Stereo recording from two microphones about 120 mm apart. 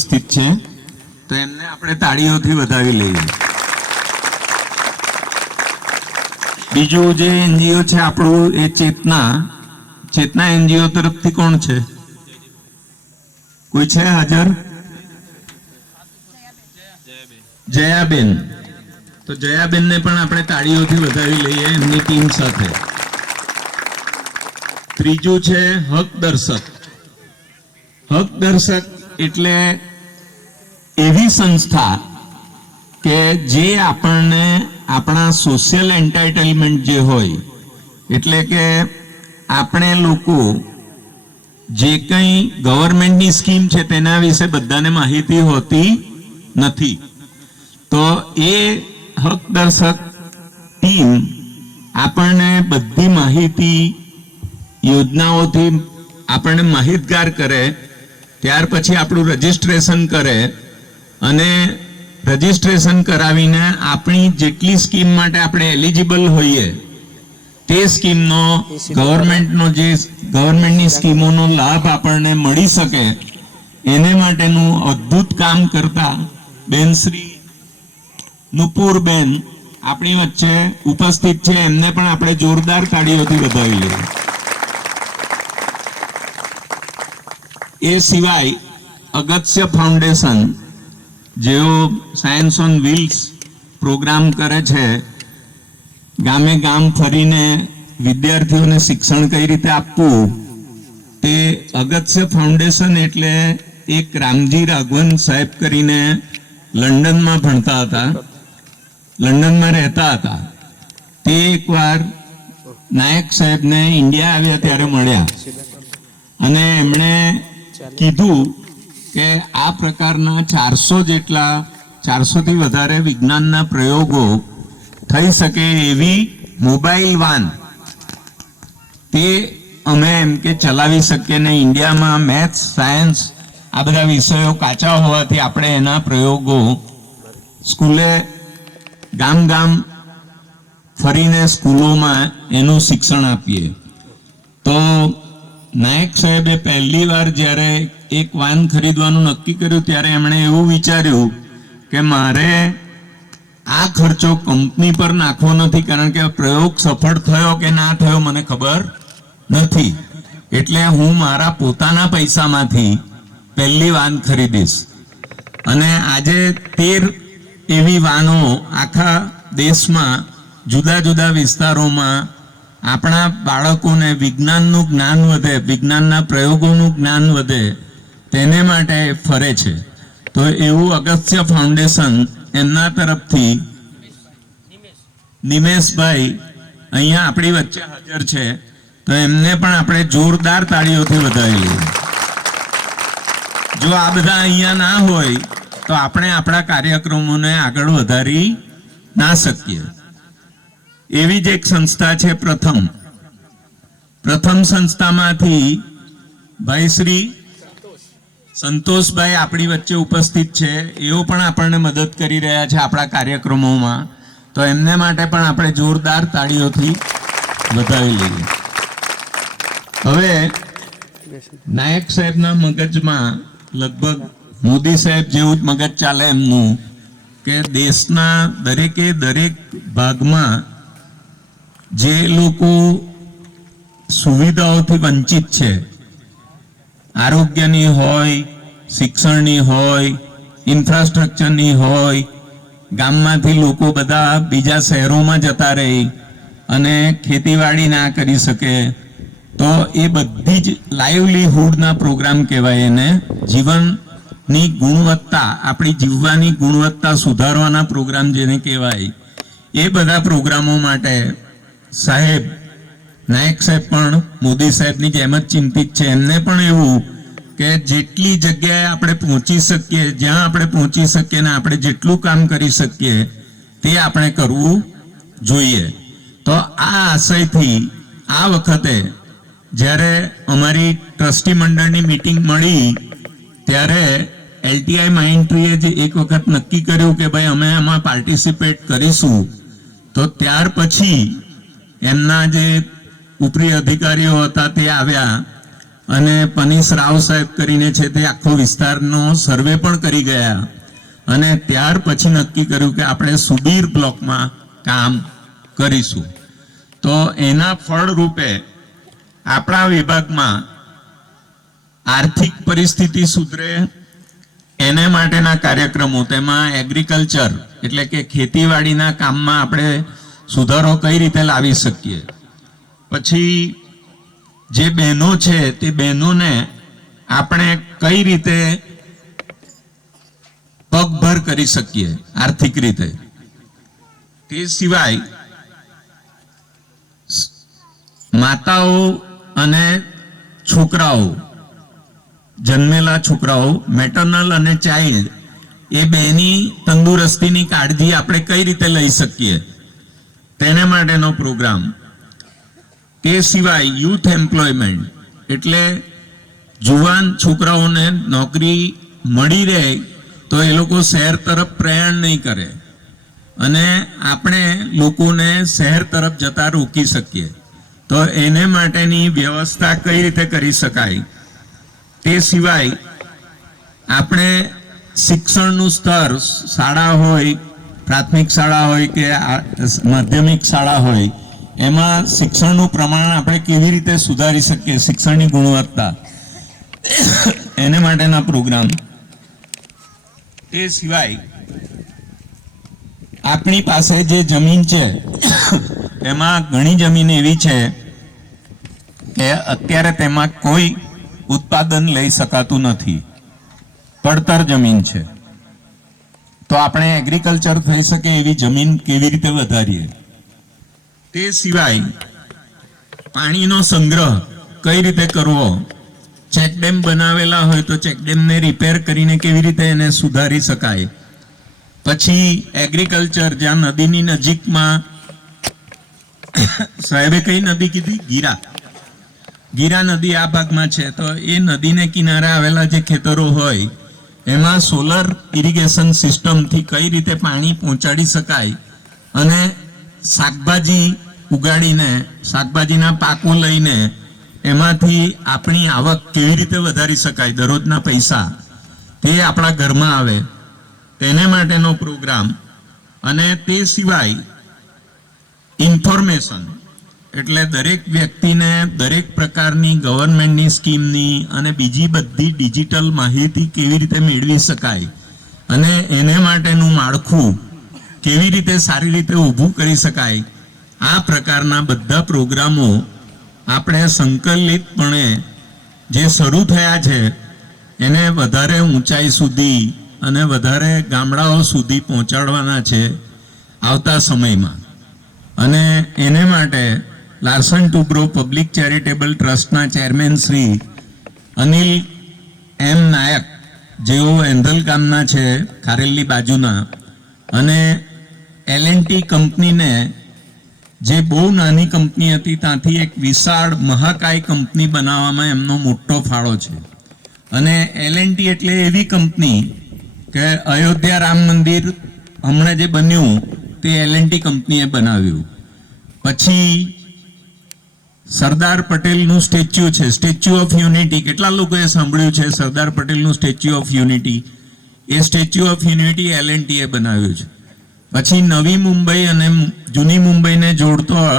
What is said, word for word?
સ્થિત છે, તો એમને આપણે તાળીઓથી વધાવી લઈએ. બીજું જે એનજીઓ છે આપણું એ ચેતના ચેતના એનજીઓ તરફથી કોણ છે? કોઈ છે હાજર? જયાબેન. તો જયાબેન ને પણ આપણે તાળીઓથી વધાવી લઈએ એમની ટીમ સાથે. ત્રીજું છે હક દર્શક. હક દર્શક એટલે એવી સંસ્થા કે જે આપણને આપણા સોશિયલ એન્ટાઇટલમેન્ટ જે હોય, એટલે કે આપણે લોકો જે કંઈ ગવર્મેન્ટની સ્કીમ છે તેના વિશે બધાને માહિતી હોતી નથી. તો એ હક દર્શક ટીમ આપણને બધી માહિતી યોજનાઓથી આપણને માહિતગાર કરે. ત્યાર પછી આપણું રજીસ્ટ્રેશન કરે અને રજીસ્ટ્રેશન કરાવીને આપણી જેટલી સ્કીમ માટે આપણે એલિજિબલ હોઈએ તે સ્કીમનો ગવર્મેન્ટનો જે ગવર્મેન્ટની સ્કીમોનો લાભ આપણને મળી શકે એને માટેનું અદ્ભુત કામ કરતા બેન શ્રી નુપુરબેન આપણી વચ્ચે ઉપસ્થિત છે. એમને પણ આપણે જોરદાર તાળીઓથી વધાવી લઈએ. એ સિવાય અગત્ય ફાઉન્ડેશન જેઓ સાયન્સ ઓન વ્હીલ્સ પ્રોગ્રામ કરે છે, ગામે ગામ ફરીને વિદ્યાર્થીઓને શિક્ષણ કઈ રીતે આપવું, તે અગત્ય ફાઉન્ડેશન એટલે એક રામજી રાઘવન સાહેબ કરીને લંડનમાં ભણતા હતા, લંડનમાં રહેતા હતા. તે એકવાર નાયક સાહેબને ઇન્ડિયા આવ્યા ત્યારે મળ્યા અને એમણે કીધું કે આ પ્રકારના ચારસો જેટલા ચારસો થી વધારે વિજ્ઞાનના પ્રયોગો થઈ શકે એવી મોબાઈલ વાન તે અમે એમ કે ચલાવી શકીએ ને ઇન્ડિયામાં મેથ્સ સાયન્સ આ બધા વિષયો કાચા હોવાથી આપણે એના પ્રયોગો સ્કૂલે ગામ ગામ ફરીને સ્કૂલોમાં એનું શિક્ષણ આપીએ. તો નાયક સાહેબે પહેલી વાર જ્યારે એક વાન ખરીદવાનું નક્કી કર્યું ત્યારે એમણે એવું વિચાર્યું કે મારે આ ખર્ચો કંપની પર નાખવો નથી, કારણ કે પ્રયોગ સફળ થયો કે ના થયો મને ખબર નથી, એટલે હું મારા પોતાના પૈસામાંથી પહેલી વાન ખરીદીશ. અને આજે તેર એવી વાનો આખા દેશમાં જુદા જુદા વિસ્તારોમાં આપણા બાળકોને વિજ્ઞાનનું જ્ઞાન વધે, વિજ્ઞાનના પ્રયોગોનું જ્ઞાન વધે તેને માટે ફરે છે. તો એવું અગત્ય ફાઉન્ડેશન એમના તરફથી નિમેશભાઈ અહીંયા આપણી વચ્ચે હાજર છે, તો એમને પણ આપણે જોરદાર તાળીઓથી વધાવી લઈએ. જો આ બધા અહીંયા ના હોય તો આપણે આપણા કાર્યક્રમોને આગળ વધારી ના શકીએ. એવી જ એક સંસ્થા છે પ્રથમ. પ્રથમ સંસ્થામાંથી ભાઈ શ્રી સંતોષભાઈ આપણી વચ્ચે ઉપસ્થિત છે. એઓ પણ આપણને મદદ કરી રહ્યા છે આપણા કાર્યક્રમોમાં, તો એમને માટે પણ આપણે જોરદાર તાળીઓથી વધાવી લઈએ. હવે નાયક સાહેબના મગજમાં લગભગ મોદી સાહેબ જેવું જ મગજ ચાલે એમનું, કે દેશના દરેકે દરેક ભાગમાં જે લોકો સુવિધાઓથી વંચિત છે, આરોગ્યની હોય, શિક્ષણની હોય, ઇન્ફ્રાસ્ટ્રક્ચરની હોય, ગામમાંથી લોકો બધા બીજા શહેરોમાં જતા રહે અને ખેતીવાડી ના કરી શકે, તો એ બધી જ લાઇવલીહુડના પ્રોગ્રામ કહેવાય એને. જીવનની ગુણવત્તા, આપણી જીવવાની ગુણવત્તા સુધારવાના પ્રોગ્રામ જેને કહેવાય, એ બધા પ્રોગ્રામો માટે સાહેબ નાયક સાહેબ પણ મોદી સાહેબની જેમ જ ચિંતિત છે. એમને પણ એવું કે જેટલી જગ્યાએ આપણે પહોંચી શકીએ, જ્યાં આપણે પહોંચી શકીએ ને આપણે જેટલું કામ કરી શકીએ તે આપણે કરવું જોઈએ. તો આ આશયથી આ વખતે જ્યારે અમારી ટ્રસ્ટી મંડળની મીટિંગ મળી ત્યારે એલટીઆઈ માઇન્ડટ્રીએ જે એક વખત નક્કી કર્યું કે ભાઈ અમે એમાં પાર્ટિસિપેટ કરીશું, તો ત્યાર પછી એમના જે ઉપરી અધિકારીઓ હતા તે આવ્યા અને પનીશ રાવ સાહેબ કરીને છે તે આખો વિસ્તારનો સર્વે પણ કરી ગયા અને ત્યાર પછી નક્કી કર્યું કે આપણે સુબીર બ્લોકમાં કામ કરીશું. તો એના ફળ રૂપે આપણા વિભાગમાં આર્થિક પરિસ્થિતિ સુધરે એને માટેના કાર્યક્રમો, તેમાં એગ્રીકલ્ચર એટલે કે ખેતીવાડીના કામમાં આપણે સુધારો કઈ રીતે લાવી શકીએ, પછી જે બહેનો છે તે બહેનોને આપણે કઈ રીતે પગભર કરી શકીએ આર્થિક રીતે, તે સિવાય માતાઓ અને છોકરાઓ, જન્મેલા છોકરાઓ, મેટરનલ અને ચાઇલ્ડ, એ બેની તંદુરસ્તીની કાળજી આપણે કઈ રીતે લઈ શકીએ તેને માટેનો પ્રોગ્રામ. તે સિવાય યુથ એમ્પ્લોયમેન્ટ એટલે જુવાન છોકરાઓને નોકરી મળી રહે તો એ લોકો શહેર તરફ પ્રયાણ નહીં કરે અને આપણે લોકોને શહેર તરફ જતા રોકી શકીએ, તો એને માટેની વ્યવસ્થા કઈ રીતે કરી શકાય. તે સિવાય આપણે શિક્ષણનું સ્તર, શાળા હોય, પ્રાથમિક શાળા હોય કે માધ્યમિક શાળા હોય, એમાં શિક્ષણનું પ્રમાણ આપણે કેવી રીતે સુધારી શકીએ, શિક્ષણની ગુણવત્તા, એને માટેના પ્રોગ્રામ. તે સિવાય આપણી પાસે જે જમીન છે એમાં ઘણી જમીન એવી છે કે અત્યારે તેમાં કોઈ ઉત્પાદન લઈ શકાતું નથી, પડતર જમીન છે. તો આપણે એગ્રીકલ્ચર થઈ શકે એવી જમીન કેવી રીતે વધારીએ. તે સિવાય પાણીનો સંગ્રહ કઈ રીતે કરવો, ચેકડેમ બનાવેલા હોય તો ચેકડેમને રિપેર કરીને કેવી રીતે એને સુધારી શકાય. પછી એગ્રીકલ્ચર, જ્યાં નદીની નજીકમાં, સાહેબે કઈ નદી કીધી? ગીરા. ગીરા નદી આ ભાગમાં છે, તો એ નદીને કિનારે આવેલા જે ખેતરો હોય એમાં સોલર ઇરિગેશન સિસ્ટમથી કઈ રીતે પાણી પહોંચાડી શકાય અને શાકભાજી ઉગાડીને, શાકભાજીના પાકો લઈને એમાંથી આપણી આવક કેવી રીતે વધારી શકાય, દરરોજના પૈસા તે આપણા ઘરમાં આવે તેને માટેનો પ્રોગ્રામ. અને તે સિવાય ઇન્ફોર્મેશન એટલે દરેક વ્યક્તિને દરેક પ્રકારની ગવર્મેન્ટની સ્કીમની અને બીજી બધી ડિજિટલ માહિતી કેવી રીતે મેળવી શકાય અને એને માટેનું માળખું કેવી રીતે સારી રીતે ઊભું કરી શકાય, આ પ્રકારના બધા પ્રોગ્રામો આપણે સંકલિતપણે જે શરૂ થયા છે એને વધારે ઊંચાઈ સુધી અને વધારે ગામડાઓ સુધી પહોંચાડવાના છે આવતા સમયમાં. અને એને માટે લાર્સન ટુબ્રો પબ્લિક ચેરિટેબલ ટ્રસ્ટના ચેરમેન શ્રી અનિલ એમ નાયક, જેઓ એંધલ ગામના છે, ખારેલની બાજુના, અને એલ એન્ડ ટી કંપનીને, જે બહુ નાની કંપની હતી ત્યાંથી એક વિશાળ મહાકાય કંપની બનાવવામાં એમનો મોટો ફાળો છે. અને એલ એન્ડ ટી એટલે એવી કંપની કે અયોધ્યા રામ મંદિર હમણાં જે બન્યું તે એલ એન્ડ ટી કંપનીએ બનાવ્યું. પછી સરદાર પટેલનું સ્ટેચ્યુ છે, સ્ટેચ્યુ ઓફ યુનિટી, કેટલા લોકોએ સાંભળ્યું છે સરદાર પટેલનું statue of unity? A statue of unity L and ટીએ બનાવ્યું છે. પછી નવી મુંબઈ અને જૂની મુંબઈને જોડતો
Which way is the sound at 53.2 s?
20° right (ahead or behind).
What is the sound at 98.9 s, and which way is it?
Speech, 20° right (ahead or behind).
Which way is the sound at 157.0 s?
15° right (ahead or behind).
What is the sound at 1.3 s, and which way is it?
A man's voice, 30° right (ahead or behind).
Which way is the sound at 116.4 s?
90° right.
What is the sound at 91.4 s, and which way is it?
Speech, 10° right (ahead or behind).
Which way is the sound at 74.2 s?
90° right.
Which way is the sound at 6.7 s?
15° right (ahead or behind).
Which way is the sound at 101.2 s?
30° right (ahead or behind).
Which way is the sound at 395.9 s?
20° left (ahead or behind).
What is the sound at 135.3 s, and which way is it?
Speech, 45° right (ahead or behind).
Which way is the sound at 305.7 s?
5° right (ahead or behind).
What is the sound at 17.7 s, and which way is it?
A man's voice, 30° right (ahead or behind).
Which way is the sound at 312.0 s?
Centre (ahead or behind).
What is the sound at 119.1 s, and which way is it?
A man's voice, 60° right (ahead or behind).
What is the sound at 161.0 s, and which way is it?
Speech, 20° right (ahead or behind).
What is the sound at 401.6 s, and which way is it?
A man's voice, 25° right (ahead or behind).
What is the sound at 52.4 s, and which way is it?
Mantra, 30° right (ahead or behind).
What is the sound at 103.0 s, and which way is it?
Speech, 30° right (ahead or behind).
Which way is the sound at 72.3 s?
90° right.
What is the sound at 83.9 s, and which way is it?
Applause, 30° right (ahead or behind).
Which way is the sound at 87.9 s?
65° right (ahead or behind).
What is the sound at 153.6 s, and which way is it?
A man's voice, 25° left (ahead or behind).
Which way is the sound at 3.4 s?
35° right (ahead or behind).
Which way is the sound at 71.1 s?
25° right (ahead or behind).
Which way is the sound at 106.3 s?
30° right (ahead or behind).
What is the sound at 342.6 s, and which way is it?
A man's voice, 15° right (ahead or behind).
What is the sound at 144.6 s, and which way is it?
A man's voice, 60° left (ahead or behind).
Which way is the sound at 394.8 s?
50° right (ahead or behind).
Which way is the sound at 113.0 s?
20° right (ahead or behind).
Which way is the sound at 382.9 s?
65° right (ahead or behind).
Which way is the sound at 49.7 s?
15° right (ahead or behind).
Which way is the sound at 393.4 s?
60° right (ahead or behind).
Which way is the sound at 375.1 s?
15° right (ahead or behind).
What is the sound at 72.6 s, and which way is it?
A man's voice, 65° right (ahead or behind).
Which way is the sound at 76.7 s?
55° right (ahead or behind).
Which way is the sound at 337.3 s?
5° right (ahead or behind).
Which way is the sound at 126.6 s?
25° left (ahead or behind).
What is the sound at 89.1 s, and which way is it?
A man's voice, 40° right (ahead or behind).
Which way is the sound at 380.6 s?
90° right.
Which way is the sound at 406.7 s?
25° right (ahead or behind).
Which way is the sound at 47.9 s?
5° right (ahead or behind).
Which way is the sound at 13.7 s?
25° left (ahead or behind).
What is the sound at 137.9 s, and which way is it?
A man's voice, 25° right (ahead or behind).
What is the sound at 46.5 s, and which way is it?
A man's voice, centre (ahead or behind).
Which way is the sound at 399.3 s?
5° left (ahead or behind).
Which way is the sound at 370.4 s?
20° right (ahead or behind).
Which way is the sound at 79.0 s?
65° right (ahead or behind).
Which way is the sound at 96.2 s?
50° right (ahead or behind).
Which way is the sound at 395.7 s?
25° right (ahead or behind).